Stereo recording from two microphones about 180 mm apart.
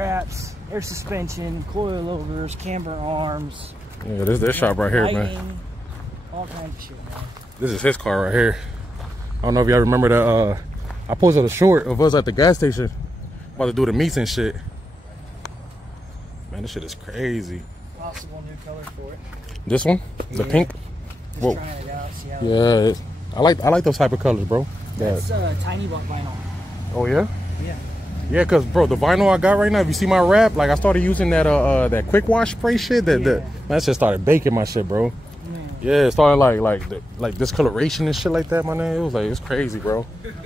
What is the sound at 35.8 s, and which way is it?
Speech, centre (ahead or behind).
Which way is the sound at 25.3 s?
70° right (ahead or behind).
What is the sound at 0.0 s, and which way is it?
Speech, 15° right (ahead or behind).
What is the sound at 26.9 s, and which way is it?
Speech, 5° left (ahead or behind).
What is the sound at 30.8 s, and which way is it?
Speech, 10° left (ahead or behind).